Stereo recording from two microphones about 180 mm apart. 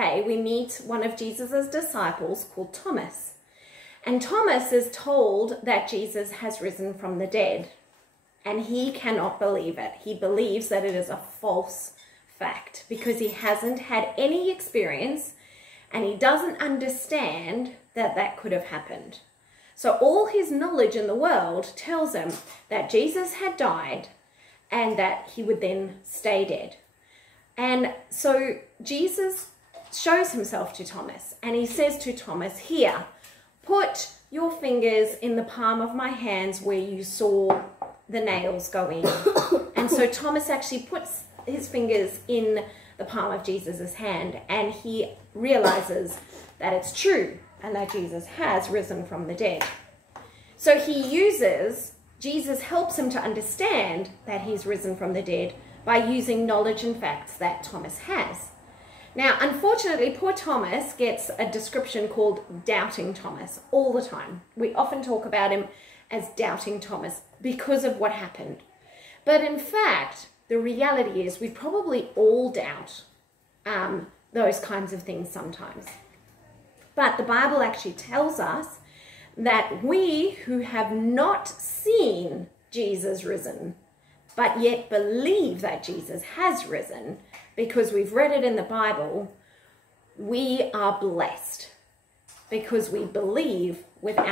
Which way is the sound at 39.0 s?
15° right (ahead or behind).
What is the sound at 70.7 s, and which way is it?
A woman's voice, 5° left (ahead or behind).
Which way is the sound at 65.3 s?
5° left (ahead or behind).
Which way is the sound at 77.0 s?
5° left (ahead or behind).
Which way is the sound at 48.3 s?
Centre (ahead or behind).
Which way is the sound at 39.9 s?
5° left (ahead or behind).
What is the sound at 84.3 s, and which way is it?
A woman's voice, 5° left (ahead or behind).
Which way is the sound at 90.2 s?
5° left (ahead or behind).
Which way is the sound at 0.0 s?
5° left (ahead or behind).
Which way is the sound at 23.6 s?
5° left (ahead or behind).